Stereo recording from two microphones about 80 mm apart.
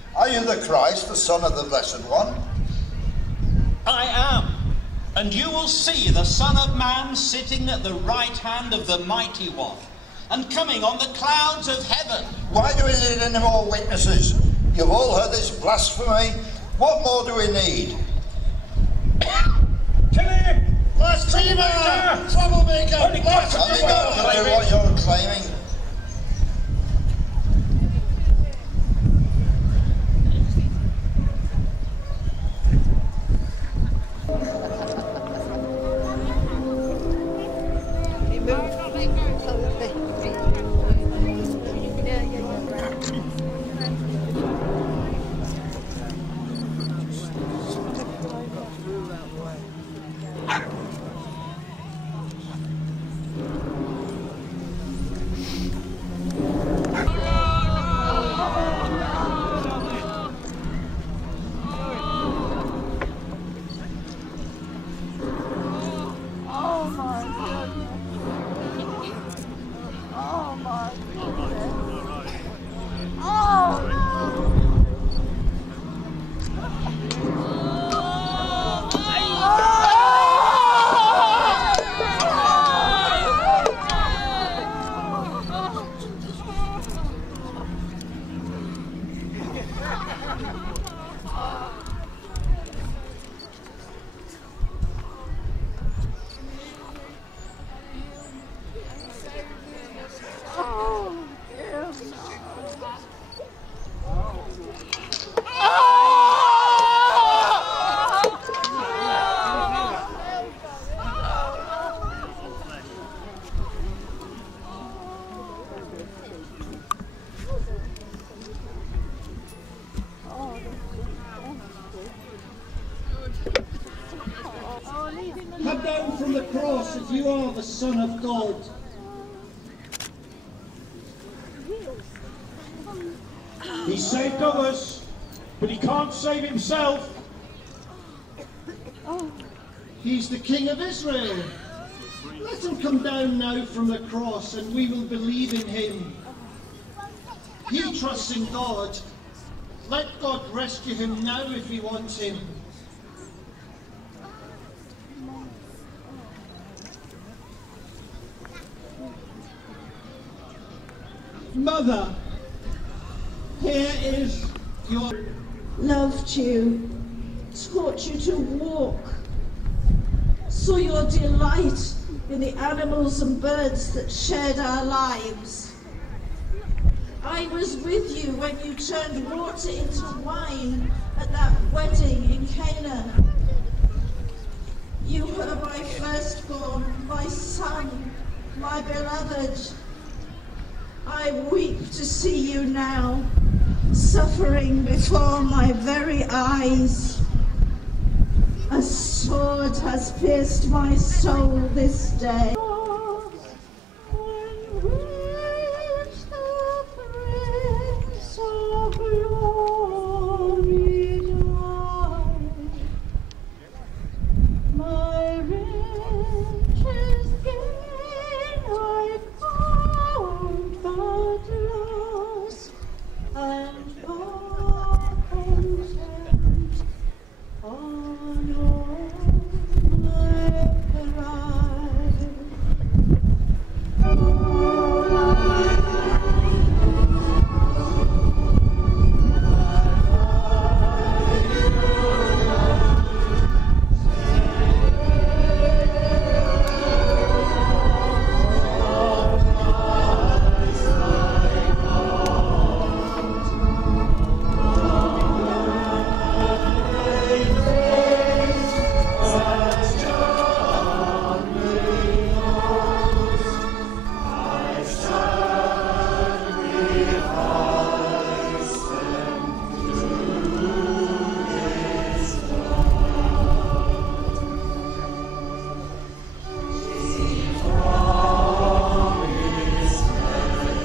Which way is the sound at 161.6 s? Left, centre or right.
Centre.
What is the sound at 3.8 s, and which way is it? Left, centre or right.
A man's voice, left.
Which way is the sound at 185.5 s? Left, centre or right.
Centre.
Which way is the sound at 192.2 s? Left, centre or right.
Left.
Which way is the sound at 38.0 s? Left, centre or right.
Left.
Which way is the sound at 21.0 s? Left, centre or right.
Centre.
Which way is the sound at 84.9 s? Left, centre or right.
Centre.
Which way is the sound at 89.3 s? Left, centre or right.
Left.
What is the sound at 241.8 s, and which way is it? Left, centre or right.
Music, left.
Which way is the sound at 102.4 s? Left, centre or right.
Centre.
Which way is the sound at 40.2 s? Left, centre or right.
Left.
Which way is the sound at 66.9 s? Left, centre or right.
Centre.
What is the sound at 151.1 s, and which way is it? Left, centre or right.
A man's voice, left.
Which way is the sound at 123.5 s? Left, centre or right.
Centre.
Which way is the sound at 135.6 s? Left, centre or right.
Centre.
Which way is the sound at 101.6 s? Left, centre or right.
Centre.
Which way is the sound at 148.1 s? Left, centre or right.
Centre.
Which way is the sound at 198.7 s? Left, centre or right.
Centre.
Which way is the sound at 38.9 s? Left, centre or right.
Left.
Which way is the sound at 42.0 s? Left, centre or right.
Left.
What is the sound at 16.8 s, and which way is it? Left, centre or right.
A man's voice, centre.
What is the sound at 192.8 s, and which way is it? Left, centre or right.
Speech, centre.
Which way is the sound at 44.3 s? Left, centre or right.
Left.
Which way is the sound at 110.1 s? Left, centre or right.
Centre.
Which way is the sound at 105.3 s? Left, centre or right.
Centre.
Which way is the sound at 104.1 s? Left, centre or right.
Centre.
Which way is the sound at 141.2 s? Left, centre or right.
Centre.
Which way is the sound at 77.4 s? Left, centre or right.
Centre.